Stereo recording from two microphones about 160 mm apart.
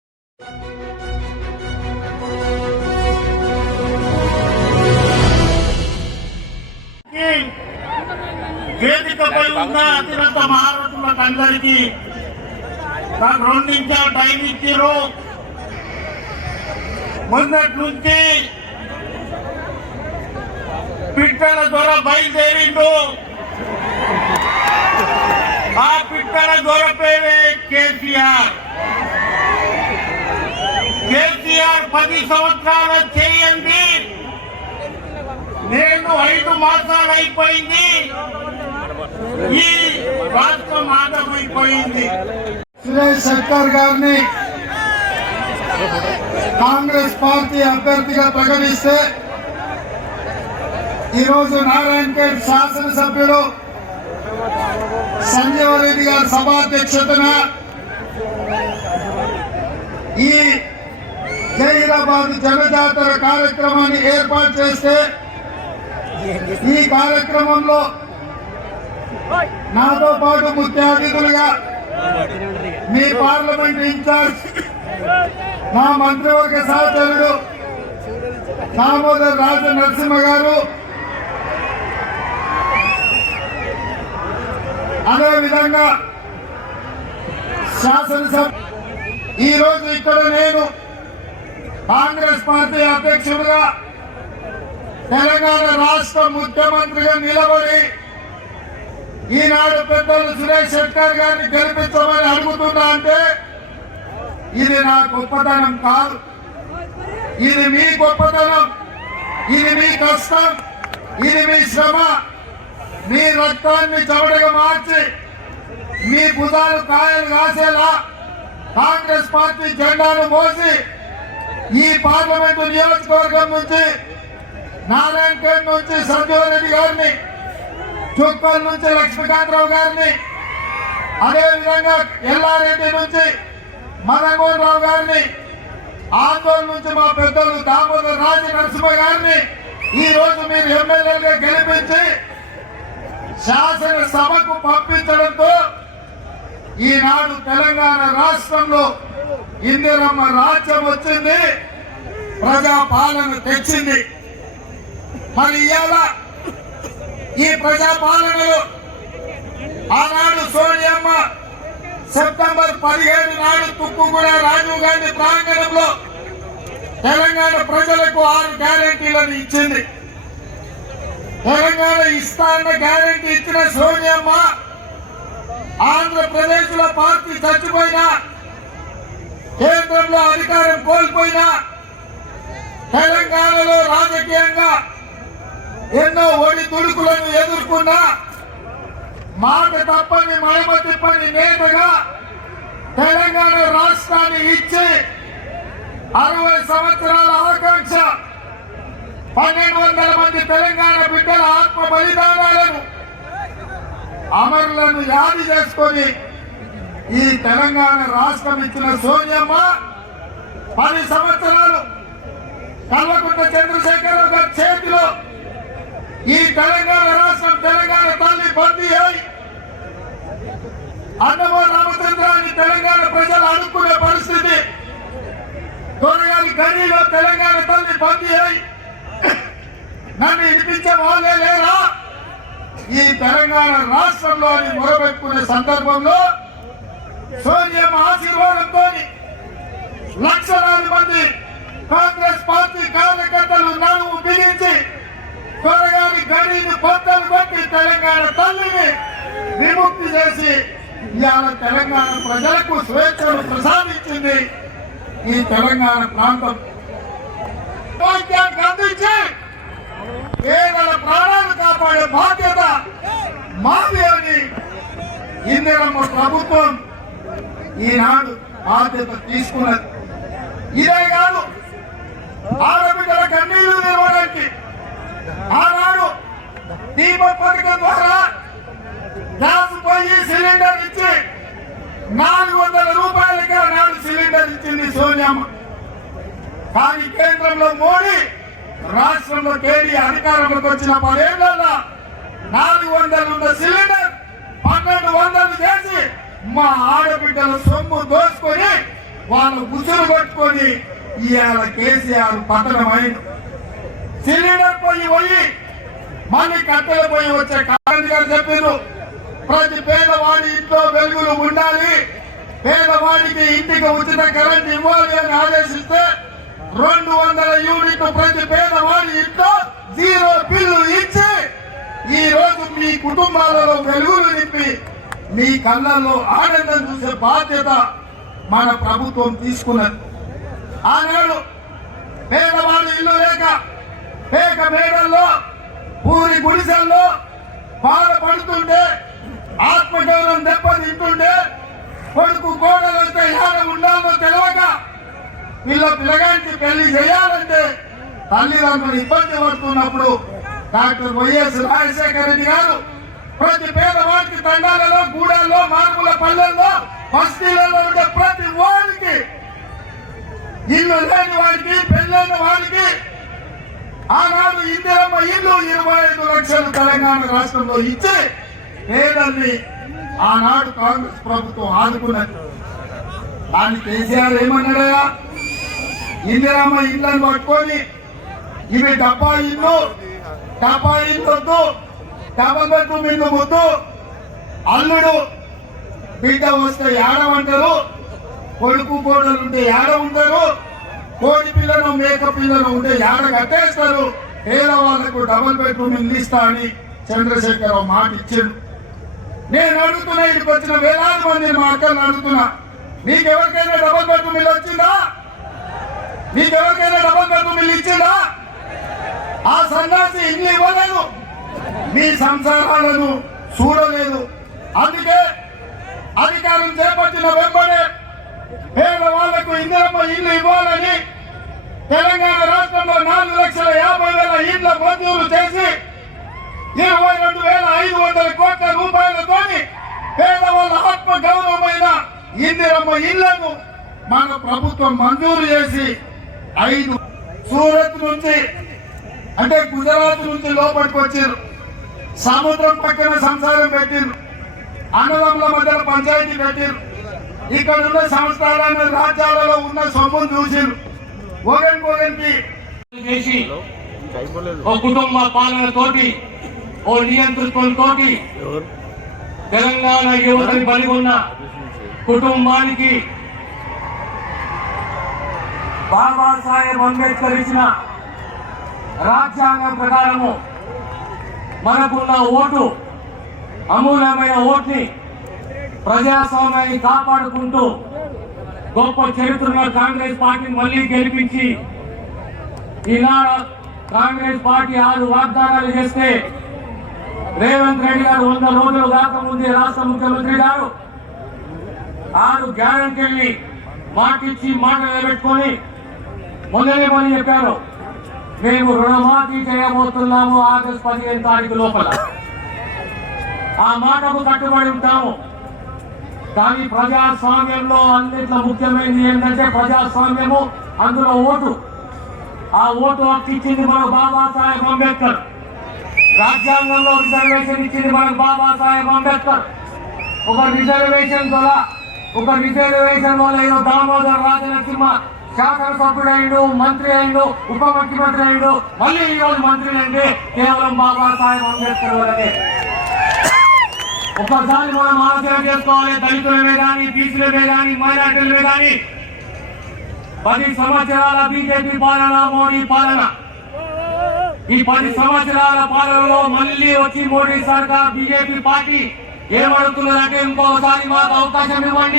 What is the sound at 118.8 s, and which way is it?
A man's voice, 35° left (ahead or behind).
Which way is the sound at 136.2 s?
20° right (ahead or behind).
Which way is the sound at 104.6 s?
20° right (ahead or behind).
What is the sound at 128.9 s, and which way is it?
A man's voice, 25° right (ahead or behind).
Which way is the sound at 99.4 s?
20° right (ahead or behind).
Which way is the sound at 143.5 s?
25° right (ahead or behind).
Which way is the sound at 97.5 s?
20° right (ahead or behind).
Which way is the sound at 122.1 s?
20° right (ahead or behind).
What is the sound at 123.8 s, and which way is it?
A man's voice, 20° right (ahead or behind).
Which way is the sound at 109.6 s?
20° right (ahead or behind).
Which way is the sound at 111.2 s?
20° right (ahead or behind).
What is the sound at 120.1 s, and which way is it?
A man's voice, 20° right (ahead or behind).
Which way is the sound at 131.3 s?
25° right (ahead or behind).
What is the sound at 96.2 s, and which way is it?
A man's voice, 30° left (ahead or behind).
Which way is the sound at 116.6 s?
25° right (ahead or behind).